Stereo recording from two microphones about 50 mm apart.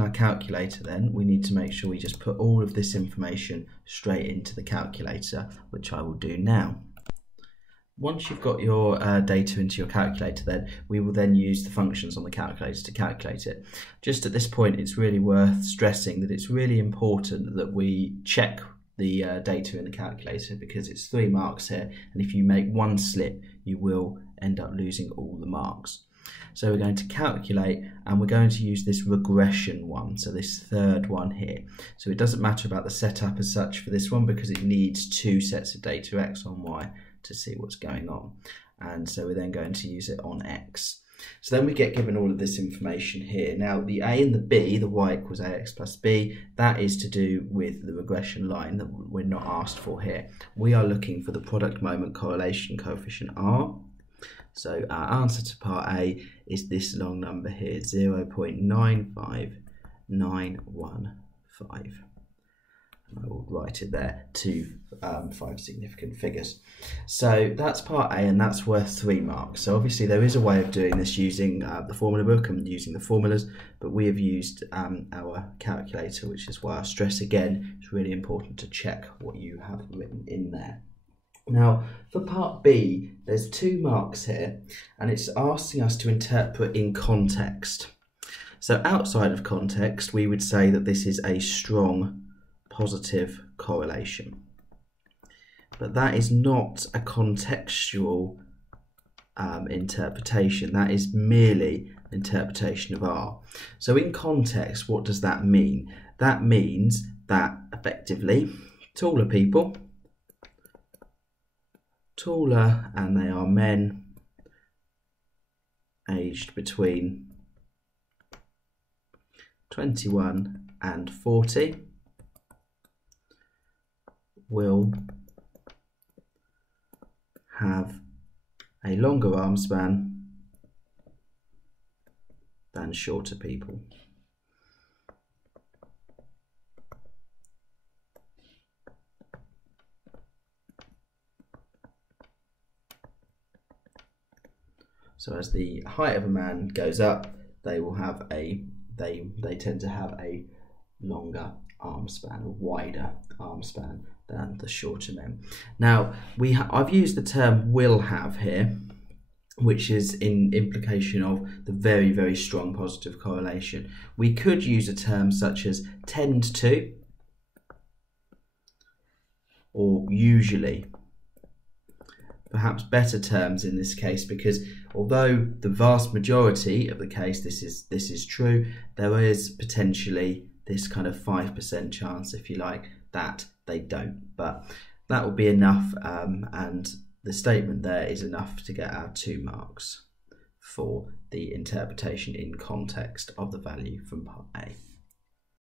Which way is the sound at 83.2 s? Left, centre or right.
Centre.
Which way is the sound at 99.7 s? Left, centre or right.
Centre.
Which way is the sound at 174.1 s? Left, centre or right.
Centre.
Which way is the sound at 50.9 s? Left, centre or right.
Centre.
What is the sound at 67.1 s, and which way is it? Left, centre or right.
Speech, right.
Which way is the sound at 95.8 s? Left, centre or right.
Centre.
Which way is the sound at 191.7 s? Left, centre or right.
Right.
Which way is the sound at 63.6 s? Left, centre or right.
Centre.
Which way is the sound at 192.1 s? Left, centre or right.
Centre.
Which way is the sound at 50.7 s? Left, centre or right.
Centre.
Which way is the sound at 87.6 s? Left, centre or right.
Centre.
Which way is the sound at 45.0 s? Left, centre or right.
Right.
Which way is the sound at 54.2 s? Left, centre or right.
Centre.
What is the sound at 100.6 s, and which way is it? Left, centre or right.
Speech, centre.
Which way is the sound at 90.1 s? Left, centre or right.
Centre.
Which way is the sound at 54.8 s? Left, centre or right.
Centre.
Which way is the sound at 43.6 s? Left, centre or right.
Right.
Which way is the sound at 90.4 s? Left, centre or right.
Centre.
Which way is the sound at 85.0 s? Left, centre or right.
Centre.